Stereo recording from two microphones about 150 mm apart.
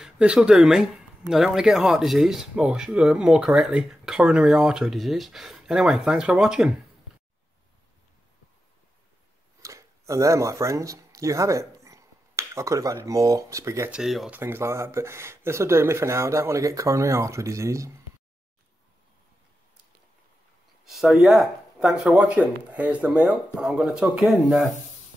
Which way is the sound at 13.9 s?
Centre (ahead or behind).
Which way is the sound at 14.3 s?
15° right (ahead or behind).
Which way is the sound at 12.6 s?
20° right (ahead or behind).